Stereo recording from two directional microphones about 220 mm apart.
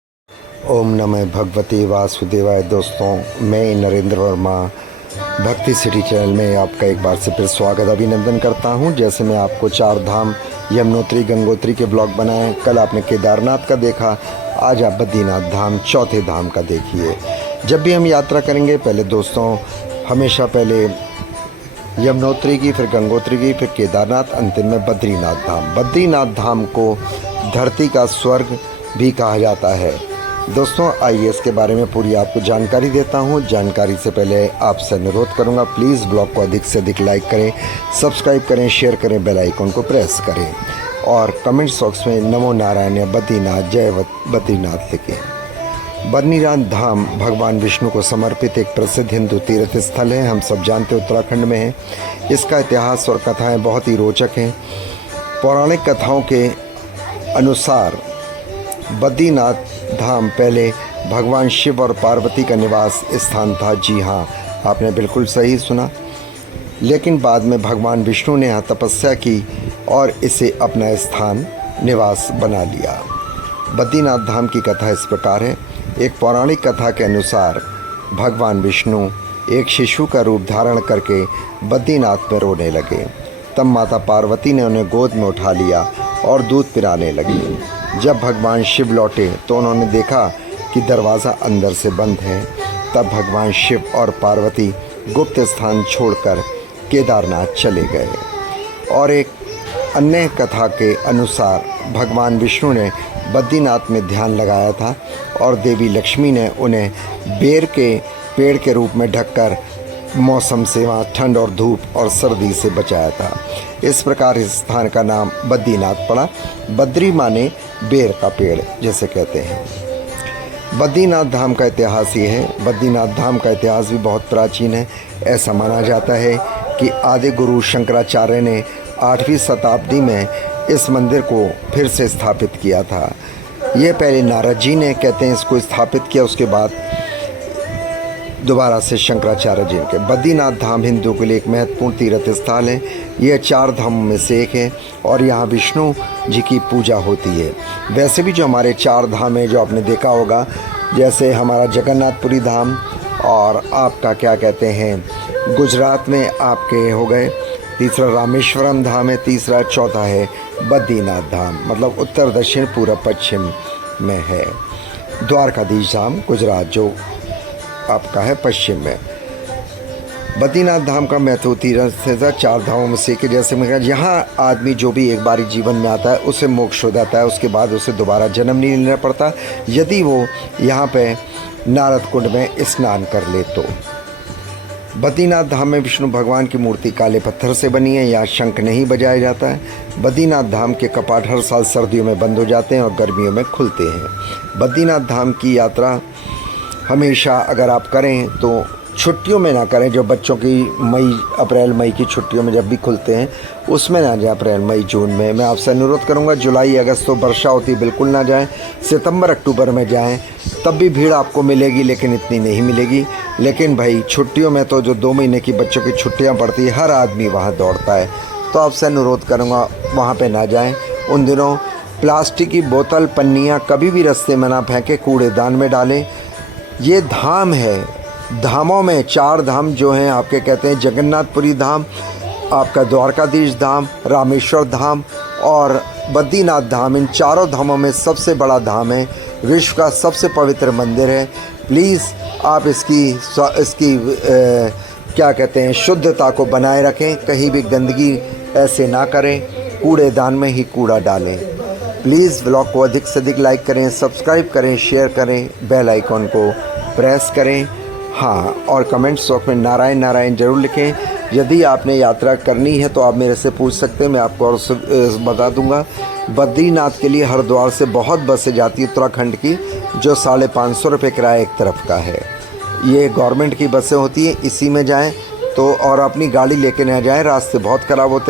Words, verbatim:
ओम नमः भगवते वासुदेवाय। दोस्तों, मैं नरेंद्र वर्मा भक्ति सिटी चैनल में आपका एक बार से फिर स्वागत अभिनंदन करता हूं। जैसे मैं आपको चार धाम यमुनोत्री गंगोत्री के ब्लॉग बनाए। कल आपने केदारनाथ का देखा, आज आप बद्रीनाथ धाम चौथे धाम का देखिए। जब भी हम यात्रा करेंगे, पहले दोस्तों हमेशा पहले यमुनोत्री की, फिर गंगोत्री की, फिर केदारनाथ, अंतिम में बद्रीनाथ धाम। बद्रीनाथ धाम को धरती का स्वर्ग भी कहा जाता है। दोस्तों, आइए इसके बारे में पूरी आपको जानकारी देता हूं। जानकारी से पहले आपसे अनुरोध करूंगा, प्लीज़ ब्लॉग को अधिक से अधिक लाइक करें, सब्सक्राइब करें, शेयर करें, बेल आइकन को प्रेस करें और कमेंट बॉक्स में नमो नारायण बद्रीनाथ जय बद्रीनाथ लिखें। बद्रीनाथ धाम भगवान विष्णु को समर्पित एक प्रसिद्ध हिंदू तीर्थ स्थल है। हम सब जानते उत्तराखंड में है। इसका इतिहास और कथाएँ बहुत ही रोचक हैं। पौराणिक कथाओं के अनुसार बद्रीनाथ धाम पहले भगवान शिव और पार्वती का निवास स्थान था। जी हाँ, आपने बिल्कुल सही सुना। लेकिन बाद में भगवान विष्णु ने यहाँ तपस्या की और इसे अपना स्थान निवास बना लिया। बद्रीनाथ धाम की कथा इस प्रकार है। एक पौराणिक कथा के अनुसार भगवान विष्णु एक शिशु का रूप धारण करके बद्रीनाथ में रोने लगे। तब माता पार्वती ने उन्हें गोद में उठा लिया और दूध पिलाने लगी। जब भगवान शिव लौटे तो उन्होंने देखा कि दरवाज़ा अंदर से बंद है। तब भगवान शिव और पार्वती गुप्त स्थान छोड़कर केदारनाथ चले गए। और एक अन्य कथा के अनुसार भगवान विष्णु ने बद्रीनाथ में ध्यान लगाया था और देवी लक्ष्मी ने उन्हें बेर के पेड़ के रूप में ढककर मौसम से वहाँ ठंड और धूप और सर्दी से बचाया था। इस प्रकार इस स्थान का नाम बद्रीनाथ पड़ा। बद्री माने बेर का पेड़ जैसे कहते हैं। बद्रीनाथ धाम का इतिहास ये है। बद्रीनाथ धाम का इतिहास भी बहुत प्राचीन है। ऐसा माना जाता है कि आदि गुरु शंकराचार्य ने आठवीं शताब्दी में इस मंदिर को फिर से स्थापित किया था। ये पहले नारद जी ने कहते हैं इसको स्थापित किया, उसके बाद दोबारा से शंकराचार्य जी के। बद्रीनाथ धाम हिंदुओं के लिए एक महत्वपूर्ण तीर्थ स्थल है। यह चार धामों में से एक है और यहाँ विष्णु जी की पूजा होती है। वैसे भी जो हमारे चार धाम है, जो आपने देखा होगा, जैसे हमारा जगन्नाथपुरी धाम और आपका क्या कहते हैं गुजरात में आपके हो गए, तीसरा रामेश्वरम धाम है, तीसरा चौथा है बद्रीनाथ धाम, मतलब उत्तर दक्षिण पूर्व पश्चिम में है। द्वारकाधीश धाम गुजरात जो आपका है पश्चिम में। बद्रीनाथ धाम का महत्व तीर्थ चार धामों में से कि जैसे मैं कहा, यहाँ आदमी जो भी एक बारी जीवन में आता है उसे मोक्ष हो जाता है। उसके बाद उसे दोबारा जन्म नहीं लेना पड़ता यदि वो यहाँ पे नारद कुंड में स्नान कर ले तो। बद्रीनाथ धाम में विष्णु भगवान की मूर्ति काले पत्थर से बनी है। यहाँ शंख नहीं बजाया जाता है। बद्रीनाथ धाम के कपाट हर साल सर्दियों में बंद हो जाते हैं और गर्मियों में खुलते हैं। बद्रीनाथ धाम की यात्रा हमेशा अगर आप करें तो छुट्टियों में ना करें। जो बच्चों की मई अप्रैल मई की छुट्टियों में जब भी खुलते हैं उसमें ना जाए। अप्रैल मई जून में मैं आपसे अनुरोध करूंगा। जुलाई अगस्त तो वर्षा होती बिल्कुल ना जाएं। सितंबर अक्टूबर में जाएं, तब भी भीड़ आपको मिलेगी लेकिन इतनी नहीं मिलेगी। लेकिन भाई छुट्टियों में तो जो दो महीने की बच्चों की छुट्टियां पड़ती है, हर आदमी वहाँ दौड़ता है। तो आपसे अनुरोध करूँगा वहाँ पर ना जाएँ उन दिनों। प्लास्टिक की बोतल पन्नियाँ कभी भी रास्ते में ना फेंकें, कूड़ेदान में डालें। ये धाम है। धामों में चार धाम जो हैं आपके कहते हैं जगन्नाथपुरी धाम, आपका द्वारकाधीश धाम, रामेश्वर धाम और बद्रीनाथ धाम। इन चारों धामों में सबसे बड़ा धाम है, विश्व का सबसे पवित्र मंदिर है। प्लीज़ आप इसकी इसकी ए, क्या कहते हैं शुद्धता को बनाए रखें। कहीं भी गंदगी ऐसे ना करें, कूड़ेदान में ही कूड़ा डालें। प्लीज़ ब्लॉग को अधिक से अधिक लाइक करें, सब्सक्राइब करें, शेयर करें, बेल आइकॉन को प्रेस करें। हाँ, और कमेंट्स बॉक्स में नारायण नारायण ज़रूर लिखें। यदि आपने यात्रा करनी है तो आप मेरे से पूछ सकते हैं, मैं आपको और बता दूंगा। बद्रीनाथ के लिए हरिद्वार से बहुत बसें जाती है उत्तराखंड की, जो साढ़े पाँच सौ रुपये किराया एक तरफ का है। ये गवर्नमेंट की बसें होती हैं, इसी में जाएँ तो। और अपनी गाड़ी लेके ना जाएँ, रास्ते बहुत ख़राब होते हैं।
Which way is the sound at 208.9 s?
25° right (ahead or behind).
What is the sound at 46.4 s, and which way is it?
Speech, 35° right (ahead or behind).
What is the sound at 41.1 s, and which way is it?
Speech, 30° right (ahead or behind).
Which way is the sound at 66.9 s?
35° right (ahead or behind).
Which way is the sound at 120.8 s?
35° right (ahead or behind).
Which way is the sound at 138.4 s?
30° right (ahead or behind).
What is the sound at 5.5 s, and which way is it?
Speech, 35° right (ahead or behind).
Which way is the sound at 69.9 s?
35° right (ahead or behind).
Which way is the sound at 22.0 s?
30° right (ahead or behind).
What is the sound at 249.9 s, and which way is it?
Speech, 20° right (ahead or behind).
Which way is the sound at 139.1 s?
35° right (ahead or behind).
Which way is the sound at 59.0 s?
35° right (ahead or behind).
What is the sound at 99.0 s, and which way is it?
Speech, 35° right (ahead or behind).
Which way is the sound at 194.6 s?
35° right (ahead or behind).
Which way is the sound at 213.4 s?
35° right (ahead or behind).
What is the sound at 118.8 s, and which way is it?
Speech, 30° right (ahead or behind).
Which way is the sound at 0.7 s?
35° right (ahead or behind).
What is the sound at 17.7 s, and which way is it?
Speech, 30° right (ahead or behind).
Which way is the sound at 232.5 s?
20° right (ahead or behind).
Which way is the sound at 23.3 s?
35° right (ahead or behind).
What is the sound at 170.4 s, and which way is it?
Speech, 40° right (ahead or behind).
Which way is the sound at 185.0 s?
40° right (ahead or behind).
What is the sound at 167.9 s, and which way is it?
Speech, 35° right (ahead or behind).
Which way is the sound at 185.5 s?
35° right (ahead or behind).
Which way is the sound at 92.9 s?
35° right (ahead or behind).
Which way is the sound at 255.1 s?
15° right (ahead or behind).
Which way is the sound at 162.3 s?
40° right (ahead or behind).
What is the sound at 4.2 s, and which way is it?
Speech, 25° right (ahead or behind).